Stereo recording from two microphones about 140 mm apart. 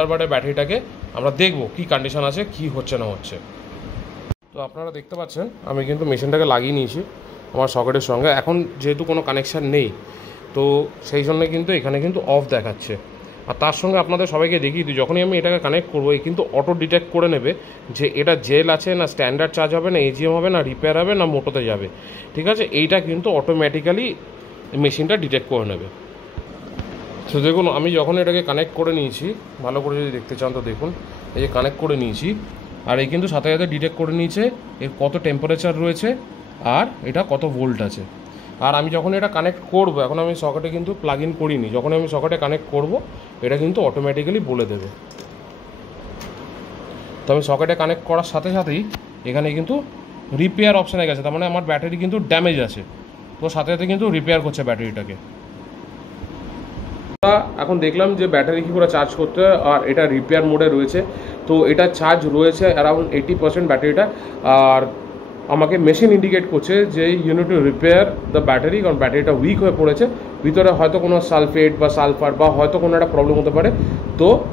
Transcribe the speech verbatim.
থান্ডারবার্ডের ব্যাটারিটাকে আমরা দেখব কি কন্ডিশন আছে, কি হচ্ছে না হচ্ছে। তো আপনারা দেখতে পাচ্ছেন আমি কিন্তু মেশিনটাকে লাগিয়ে নিয়েছি আমার সকেটের সঙ্গে। এখন যেহেতু কোনো কানেকশান নেই তো সেই জন্য কিন্তু এখানে কিন্তু অফ দেখাচ্ছে। আর তার সঙ্গে আপনাদের সবাইকে দেখিয়ে দিই, যখনই আমি এটাকে কানেক্ট করবো এই কিন্তু অটো ডিটেক্ট করে নেবে যে এটা জেল আছে না স্ট্যান্ডার্ড চার্জ হবে না এজিএম হবে না রিপেয়ার হবে না মোটোতে যাবে, ঠিক আছে। এইটা কিন্তু অটোমেটিক্যালি মেশিনটা ডিটেক্ট করে নেবে। তো দেখুন আমি যখন এটাকে কানেক্ট করে নিয়েছি, ভালো করে যদি দেখতে চান তো দেখুন এই যে কানেক্ট করে নিয়েছি, আর এই কিন্তু সাথে সাথে ডিটেক্ট করে নিয়েছে এর কত টেম্পারেচার রয়েছে আর এটা কত ভোল্ট আছে। আর আমি যখন এটা কানেক্ট করব, এখন আমি সকেটে কিন্তু প্লাগ ইন করিনি, যখন আমি সকেটে কানেক্ট করব এটা কিন্তু অটোমেটিক্যালি বলে দেবে। তো আমি সকেটে কানেক্ট করার সাথে সাথেই এখানে কিন্তু রিপেয়ার অপশানে গেছে, তার মানে আমার ব্যাটারি কিন্তু ড্যামেজ আছে, তো সাথে সাথে কিন্তু রিপেয়ার করছে ব্যাটারিটাকে। এখন দেখলাম যে ব্যাটারি কী করে চার্জ করতে হয় আর এটা রিপেয়ার মোডে রয়েছে। তো এটা চার্জ রয়েছে অ্যারাউন্ড এইটি পার্সেন্ট ব্যাটারিটা, আর আমাকে মেশিন ইন্ডিকেট করছে যে unit to repair the battery, কারণ ব্যাটারিটা উইক হয়ে পড়েছে, ভিতরে হয়তো কোনো সালফেট বা সালফার বা হয়তো কোনো একটা প্রবলেম হতে পারে। তো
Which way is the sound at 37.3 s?
5° left (ahead or behind).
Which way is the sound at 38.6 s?
15° left (ahead or behind).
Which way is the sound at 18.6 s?
15° left (ahead or behind).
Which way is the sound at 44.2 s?
20° left (ahead or behind).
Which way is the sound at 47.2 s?
5° left (ahead or behind).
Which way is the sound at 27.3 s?
10° left (ahead or behind).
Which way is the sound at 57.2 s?
5° left (ahead or behind).